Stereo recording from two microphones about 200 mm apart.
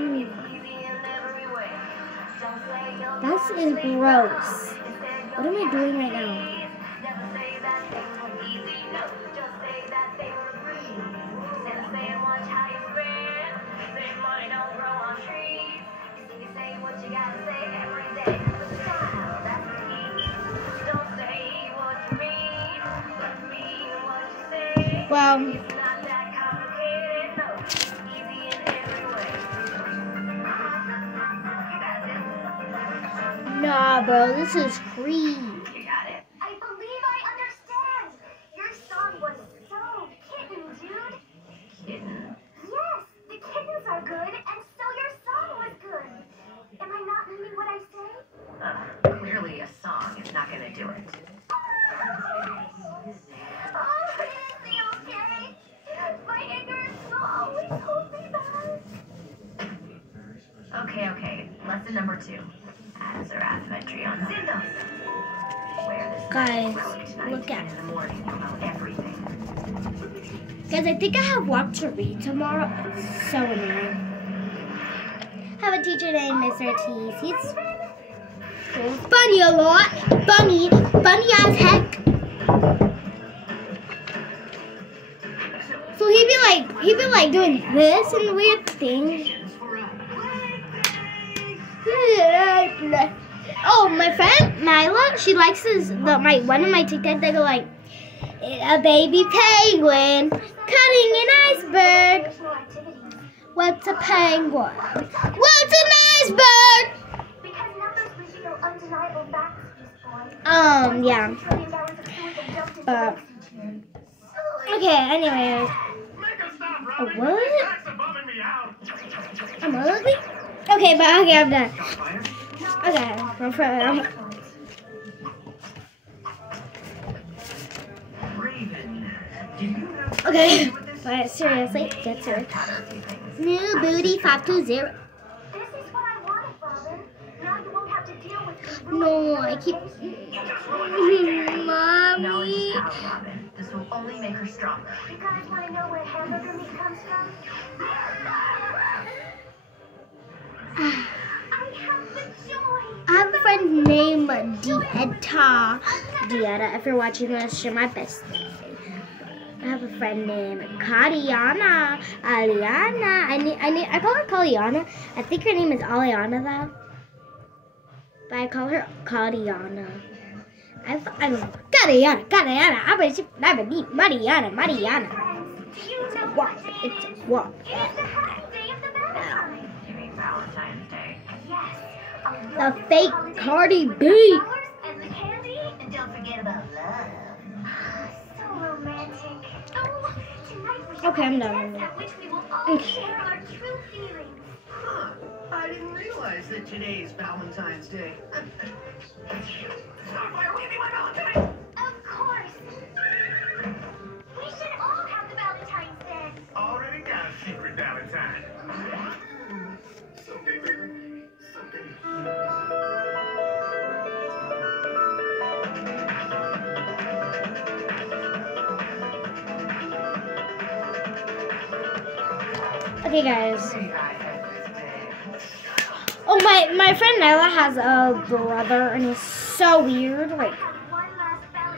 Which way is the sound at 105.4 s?
Centre (ahead or behind).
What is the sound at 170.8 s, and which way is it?
A child's voice, centre (ahead or behind).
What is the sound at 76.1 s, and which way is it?
A child's voice, 5° right (ahead or behind).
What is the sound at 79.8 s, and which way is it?
A child's voice, 5° right (ahead or behind).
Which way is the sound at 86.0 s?
10° right (ahead or behind).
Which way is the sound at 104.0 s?
Centre (ahead or behind).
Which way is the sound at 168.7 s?
5° right (ahead or behind).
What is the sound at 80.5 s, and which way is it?
A child's voice, 25° left (ahead or behind).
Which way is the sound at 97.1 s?
35° left (ahead or behind).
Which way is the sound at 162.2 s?
5° right (ahead or behind).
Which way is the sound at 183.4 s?
Centre (ahead or behind).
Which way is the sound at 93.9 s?
15° right (ahead or behind).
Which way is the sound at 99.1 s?
5° right (ahead or behind).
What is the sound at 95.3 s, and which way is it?
A child's voice, 10° right (ahead or behind).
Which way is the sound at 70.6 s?
5° right (ahead or behind).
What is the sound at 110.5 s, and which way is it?
A child's voice, 10° right (ahead or behind).